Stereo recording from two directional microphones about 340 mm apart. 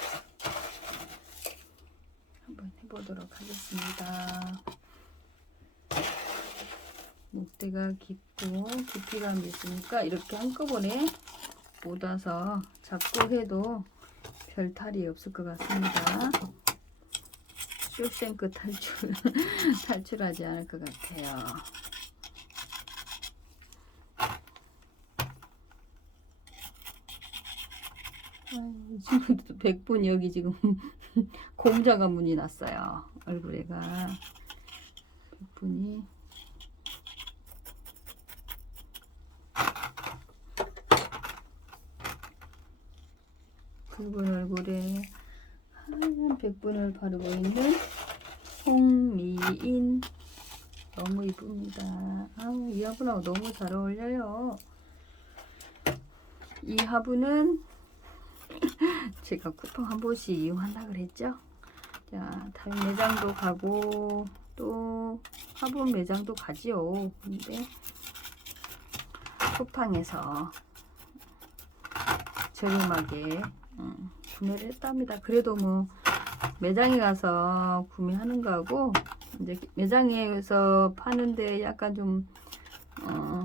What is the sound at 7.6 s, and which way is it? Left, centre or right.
Speech, centre.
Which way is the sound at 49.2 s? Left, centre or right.
Centre.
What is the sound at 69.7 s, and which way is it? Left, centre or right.
Speech, centre.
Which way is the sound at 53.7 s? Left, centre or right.
Centre.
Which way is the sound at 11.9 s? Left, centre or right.
Centre.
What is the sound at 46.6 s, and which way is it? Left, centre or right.
Speech, left.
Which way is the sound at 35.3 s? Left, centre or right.
Centre.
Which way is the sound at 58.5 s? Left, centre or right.
Centre.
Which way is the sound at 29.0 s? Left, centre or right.
Centre.